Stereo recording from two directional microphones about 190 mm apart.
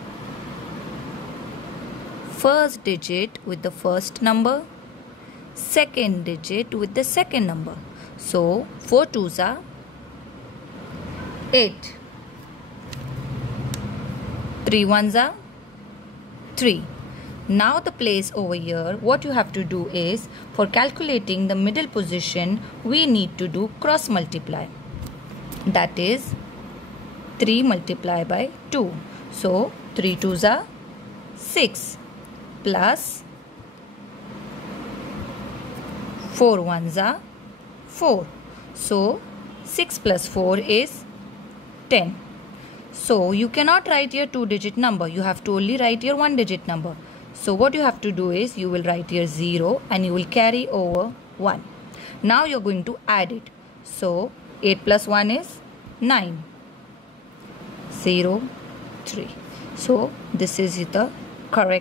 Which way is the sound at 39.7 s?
30° left (ahead or behind).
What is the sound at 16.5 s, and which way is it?
Speech, 40° left (ahead or behind).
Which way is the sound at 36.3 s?
40° left (ahead or behind).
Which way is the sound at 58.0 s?
35° left (ahead or behind).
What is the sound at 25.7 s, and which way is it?
A woman's voice, 30° left (ahead or behind).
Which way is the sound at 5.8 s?
45° left (ahead or behind).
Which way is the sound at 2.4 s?
50° left (ahead or behind).